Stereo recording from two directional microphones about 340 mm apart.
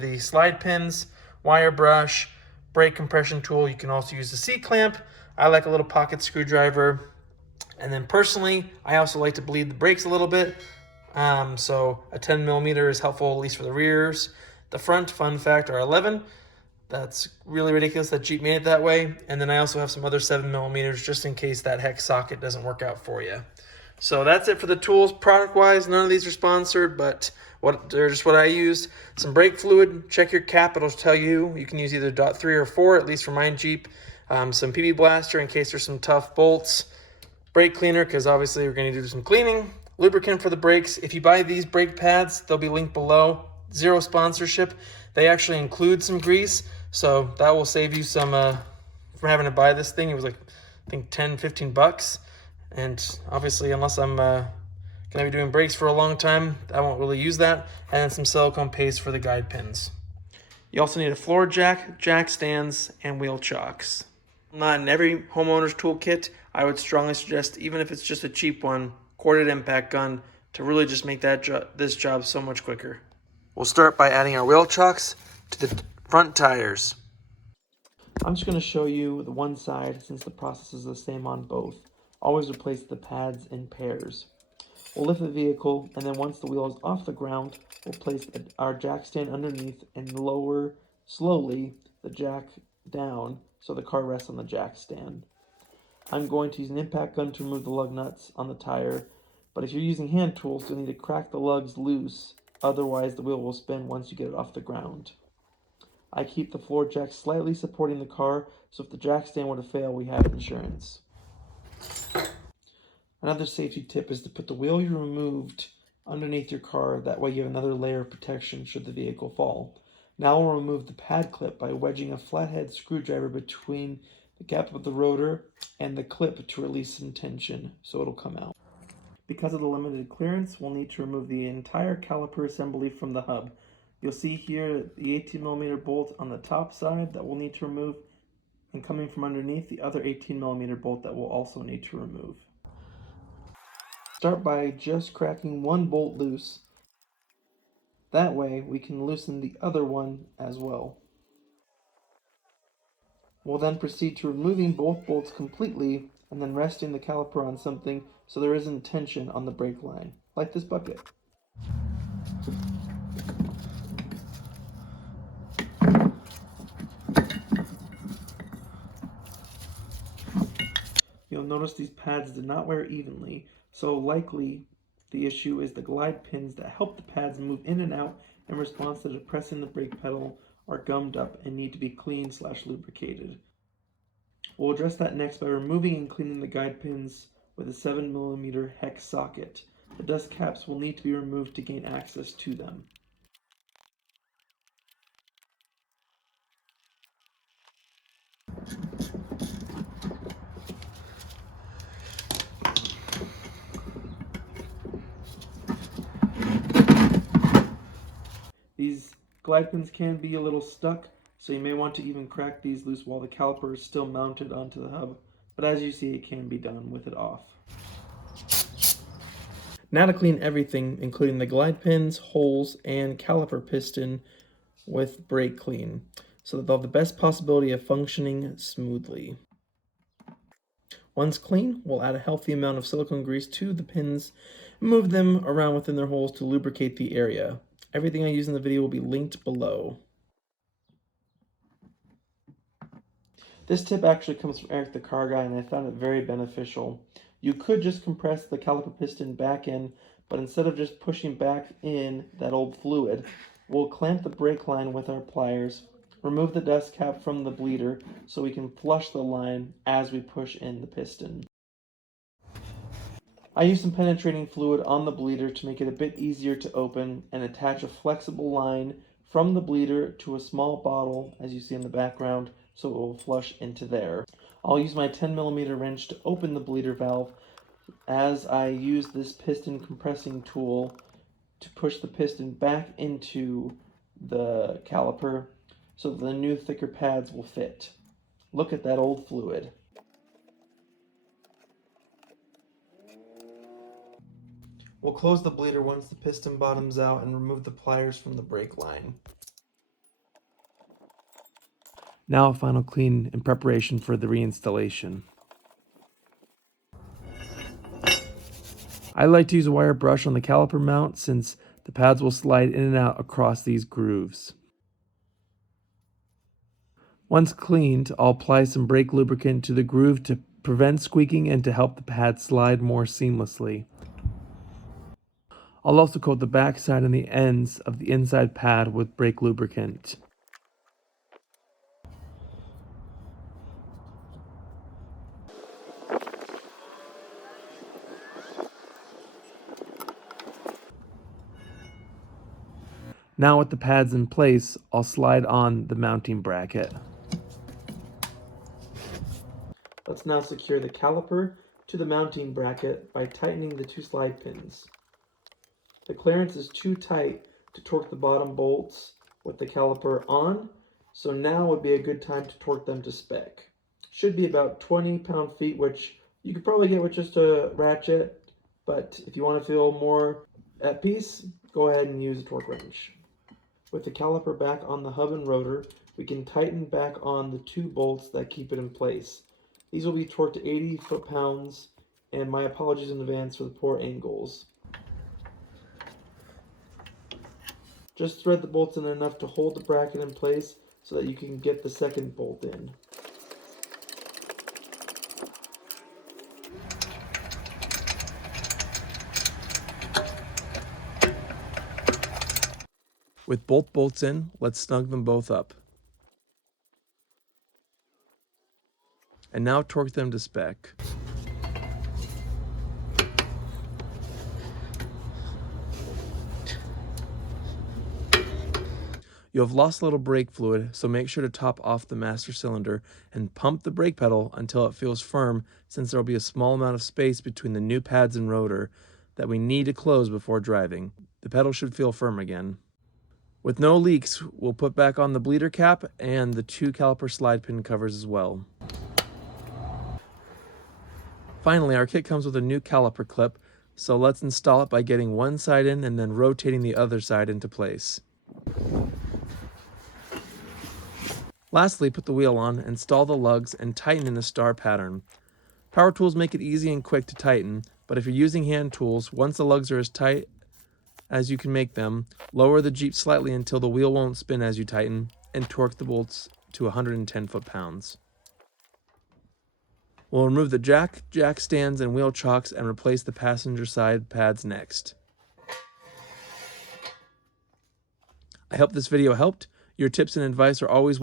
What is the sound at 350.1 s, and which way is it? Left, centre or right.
Speech, centre.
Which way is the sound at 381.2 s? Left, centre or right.
Centre.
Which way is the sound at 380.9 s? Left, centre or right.
Centre.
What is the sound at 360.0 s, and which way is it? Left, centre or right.
Speech, centre.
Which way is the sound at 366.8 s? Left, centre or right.
Centre.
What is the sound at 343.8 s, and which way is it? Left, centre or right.
Speech, centre.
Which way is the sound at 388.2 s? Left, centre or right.
Centre.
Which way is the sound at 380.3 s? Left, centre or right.
Centre.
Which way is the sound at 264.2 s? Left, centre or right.
Centre.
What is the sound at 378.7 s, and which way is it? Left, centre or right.
Speech, centre.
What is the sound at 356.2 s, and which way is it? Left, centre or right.
Speech, centre.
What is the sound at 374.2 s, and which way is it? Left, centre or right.
Speech, centre.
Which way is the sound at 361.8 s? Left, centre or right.
Centre.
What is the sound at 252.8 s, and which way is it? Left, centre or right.
Speech, centre.